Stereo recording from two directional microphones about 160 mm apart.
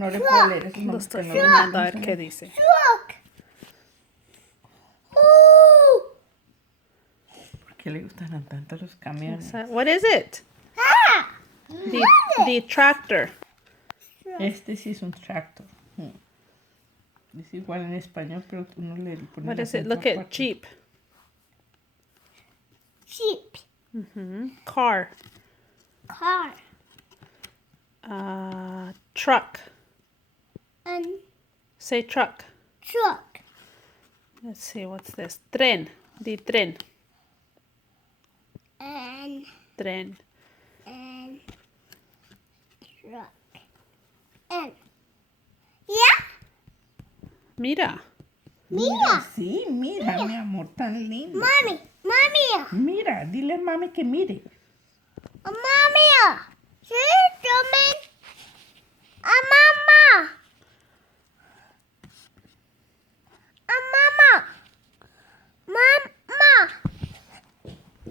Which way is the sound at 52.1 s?
10° right (ahead or behind).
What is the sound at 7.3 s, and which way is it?
Speech, 15° right (ahead or behind).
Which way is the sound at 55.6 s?
10° right (ahead or behind).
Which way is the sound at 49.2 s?
20° right (ahead or behind).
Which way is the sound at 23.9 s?
5° left (ahead or behind).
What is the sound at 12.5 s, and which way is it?
A woman's voice, centre (ahead or behind).